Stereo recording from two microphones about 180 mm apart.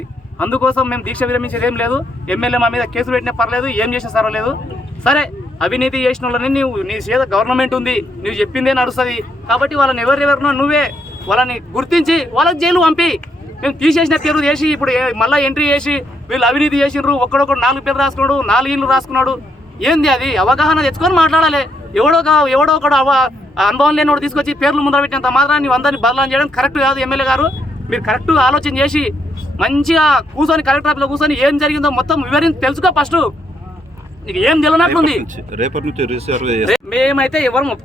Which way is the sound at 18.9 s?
Centre (ahead or behind).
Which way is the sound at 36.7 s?
5° left (ahead or behind).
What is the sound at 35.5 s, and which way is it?
Speech, 40° right (ahead or behind).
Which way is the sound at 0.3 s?
5° left (ahead or behind).